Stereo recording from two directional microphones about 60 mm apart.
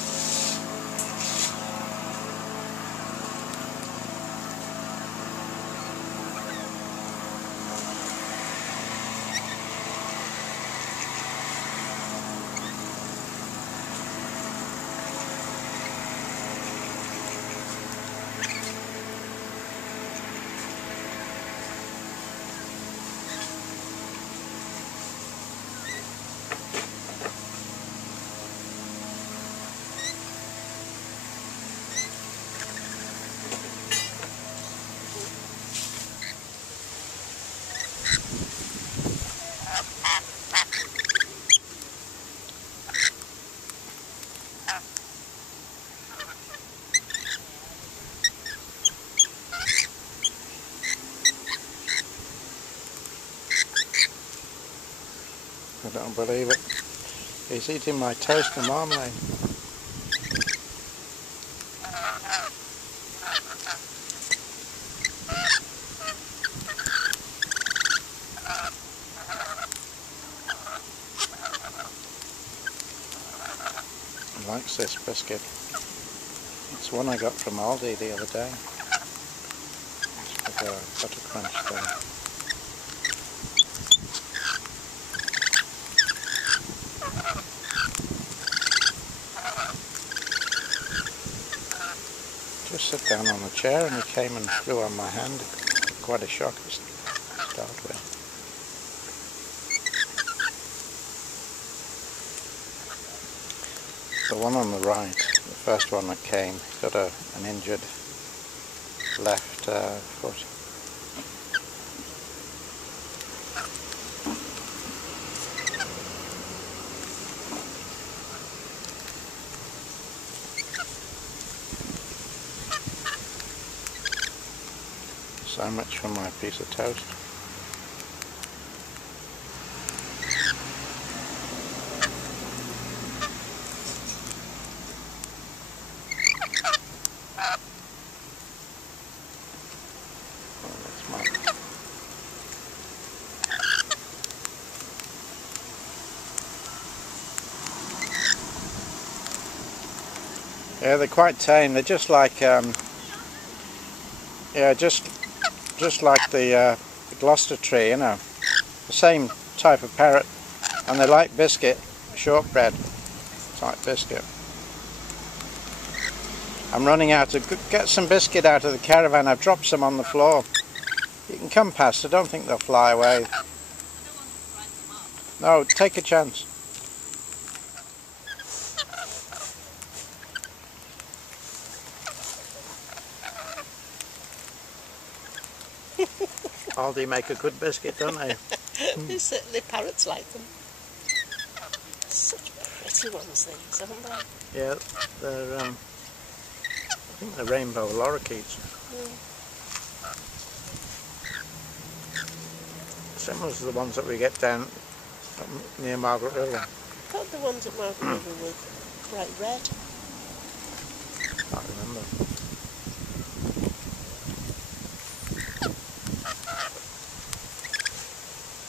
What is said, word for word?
I don't believe it. He's eating my toast and marmalade. He likes this biscuit. It's one I got from Aldi the other day. It's with a butter crunch thing. Just sit down on the chair and he came and flew on my hand. Quite a shock to start with. The one on the right, the first one that came, got a, an injured left uh, foot. So much for my piece of toast. Oh, that's mine. Yeah, they're quite tame. They're just like, um, yeah, just. Just like the, uh, the Gloucester tree, you know, the same type of parrot, and they like biscuit, shortbread type biscuit. I'm running out to get some biscuit out of the caravan. I've dropped some on the floor. You can come past, I don't think they'll fly away. No, take a chance. Aldi make a good biscuit, don't they? They certainly, parrots like them. Such pretty ones, these, aren't they? Yeah, they're, um, I think they're rainbow lorikeets. Mm. Similar to the ones that we get down near Margaret River. I thought the ones at Margaret River were bright red. I can't remember.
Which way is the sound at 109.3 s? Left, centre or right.
Centre.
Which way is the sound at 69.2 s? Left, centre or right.
Centre.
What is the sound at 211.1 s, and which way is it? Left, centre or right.
Pig, centre.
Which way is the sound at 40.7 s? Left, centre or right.
Centre.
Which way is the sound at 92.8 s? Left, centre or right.
Centre.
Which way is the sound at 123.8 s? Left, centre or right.
Centre.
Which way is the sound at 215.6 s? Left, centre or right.
Centre.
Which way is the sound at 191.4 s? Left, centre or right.
Centre.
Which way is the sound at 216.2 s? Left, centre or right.
Centre.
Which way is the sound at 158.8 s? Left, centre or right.
Centre.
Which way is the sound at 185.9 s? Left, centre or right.
Centre.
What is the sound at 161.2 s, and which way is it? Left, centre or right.
Speech, centre.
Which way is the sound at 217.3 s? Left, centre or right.
Centre.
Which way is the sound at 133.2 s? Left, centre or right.
Centre.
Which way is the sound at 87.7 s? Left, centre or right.
Centre.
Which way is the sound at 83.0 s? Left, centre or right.
Centre.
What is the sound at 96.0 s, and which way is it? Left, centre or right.
Pig, centre.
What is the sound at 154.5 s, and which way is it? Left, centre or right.
Speech, centre.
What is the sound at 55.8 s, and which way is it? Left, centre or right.
Speech, centre.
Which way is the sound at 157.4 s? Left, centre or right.
Centre.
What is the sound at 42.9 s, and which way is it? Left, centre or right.
Frog, centre.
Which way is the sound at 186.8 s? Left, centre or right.
Centre.